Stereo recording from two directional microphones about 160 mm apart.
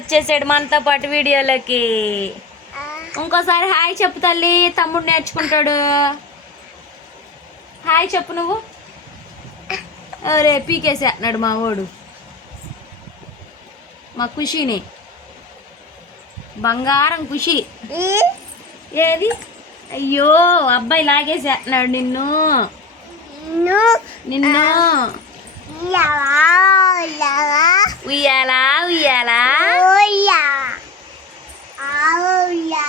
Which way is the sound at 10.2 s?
20° left (ahead or behind).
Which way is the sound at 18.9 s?
15° left (ahead or behind).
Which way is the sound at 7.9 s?
15° left (ahead or behind).